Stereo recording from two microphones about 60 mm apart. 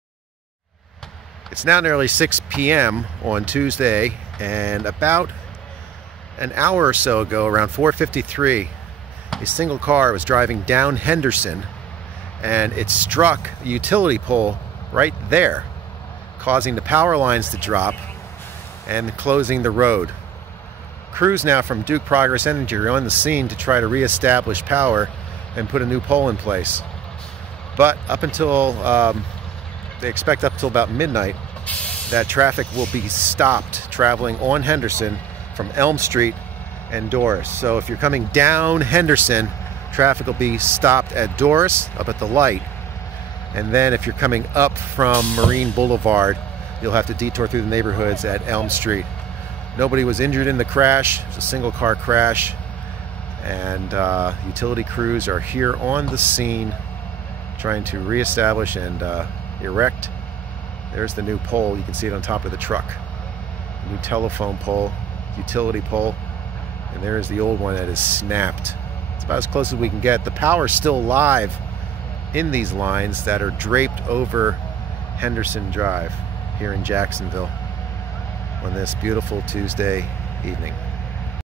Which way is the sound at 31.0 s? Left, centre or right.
Right.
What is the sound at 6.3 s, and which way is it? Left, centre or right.
Speech, right.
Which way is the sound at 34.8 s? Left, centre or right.
Right.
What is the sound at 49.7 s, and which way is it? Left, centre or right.
Speech, right.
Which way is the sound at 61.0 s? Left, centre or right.
Right.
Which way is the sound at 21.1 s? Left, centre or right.
Right.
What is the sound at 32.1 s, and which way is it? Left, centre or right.
Speech, right.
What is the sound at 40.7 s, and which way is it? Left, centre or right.
Speech, right.